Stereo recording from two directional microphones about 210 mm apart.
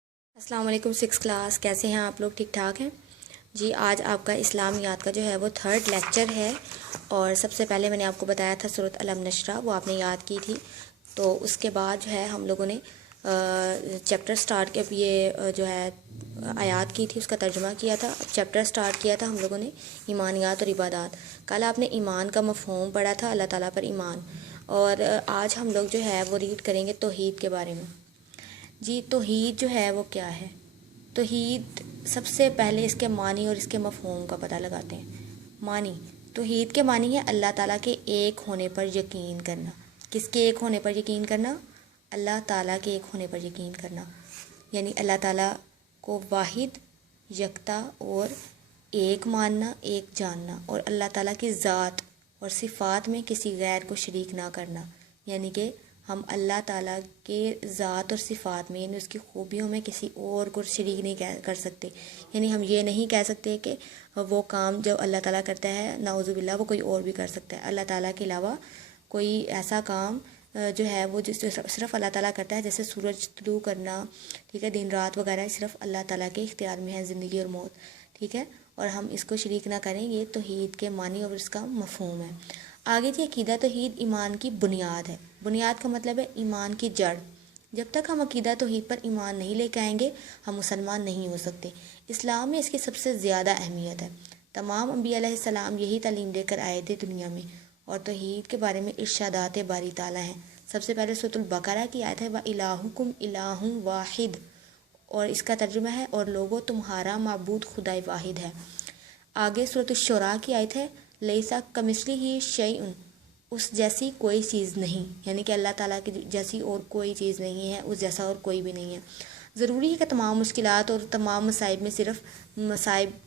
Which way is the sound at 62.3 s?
20° right (ahead or behind).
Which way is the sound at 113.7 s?
20° right (ahead or behind).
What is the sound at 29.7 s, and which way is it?
A woman's voice, 20° right (ahead or behind).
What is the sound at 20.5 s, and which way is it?
A woman's voice, 20° right (ahead or behind).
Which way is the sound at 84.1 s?
25° right (ahead or behind).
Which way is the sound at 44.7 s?
20° right (ahead or behind).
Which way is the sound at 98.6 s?
20° right (ahead or behind).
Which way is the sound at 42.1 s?
25° right (ahead or behind).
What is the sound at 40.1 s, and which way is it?
A woman's voice, 20° right (ahead or behind).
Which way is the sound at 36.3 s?
20° right (ahead or behind).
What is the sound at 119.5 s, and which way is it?
A woman's voice, 20° right (ahead or behind).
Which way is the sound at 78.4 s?
25° right (ahead or behind).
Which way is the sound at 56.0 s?
25° right (ahead or behind).